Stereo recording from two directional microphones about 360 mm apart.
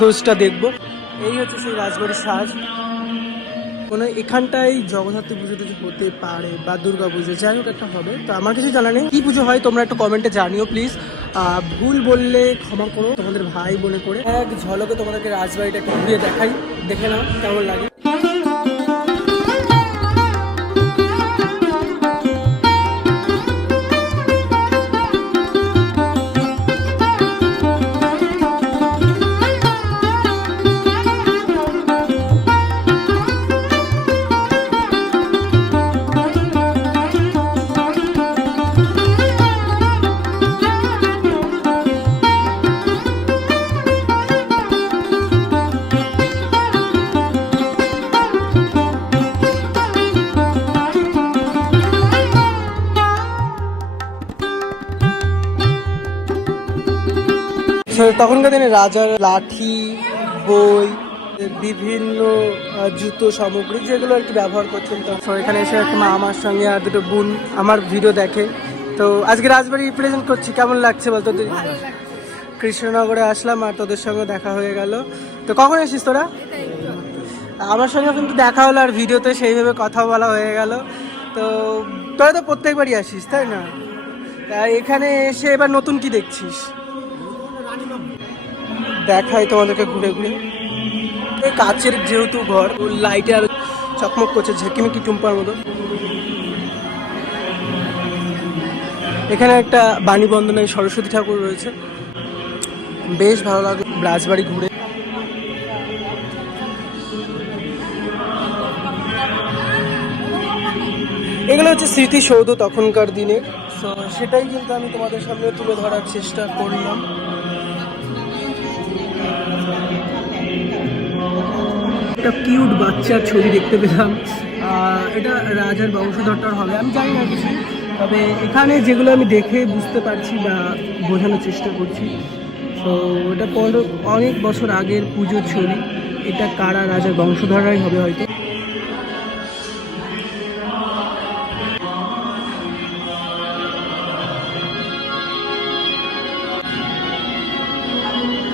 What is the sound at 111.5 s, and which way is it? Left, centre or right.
Speech, centre.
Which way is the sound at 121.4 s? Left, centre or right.
Centre.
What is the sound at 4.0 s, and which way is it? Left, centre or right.
Speech, centre.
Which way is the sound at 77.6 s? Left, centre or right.
Centre.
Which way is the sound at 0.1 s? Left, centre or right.
Centre.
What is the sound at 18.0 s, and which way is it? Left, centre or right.
Sitar, centre.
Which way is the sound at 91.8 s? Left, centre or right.
Centre.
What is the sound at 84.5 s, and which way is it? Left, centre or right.
A man's voice, centre.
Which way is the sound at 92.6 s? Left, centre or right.
Centre.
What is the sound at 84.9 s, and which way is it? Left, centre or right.
Music, centre.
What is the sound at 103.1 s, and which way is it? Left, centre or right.
A man's voice, centre.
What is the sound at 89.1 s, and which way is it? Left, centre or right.
A man's voice, centre.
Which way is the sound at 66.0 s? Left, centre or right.
Centre.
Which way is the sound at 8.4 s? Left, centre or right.
Centre.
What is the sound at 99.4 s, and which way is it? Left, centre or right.
A man's voice, centre.